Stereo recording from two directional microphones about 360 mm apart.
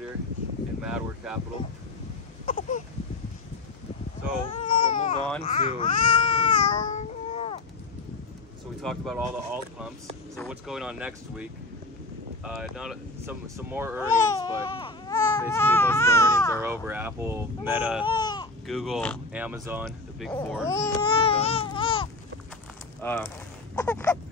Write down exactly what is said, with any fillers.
here in Matador capital. So we'll move on to, so we talked about all the alt pumps. So what's going on next week? Uh, not some some more earnings, but basically most of the earnings are over. Apple, Meta, Google, Amazon, the big four. Uh,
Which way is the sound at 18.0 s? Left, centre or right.
Centre.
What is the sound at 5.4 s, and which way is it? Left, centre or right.
Babbling, centre.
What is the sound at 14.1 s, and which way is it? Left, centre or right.
Baby cry, centre.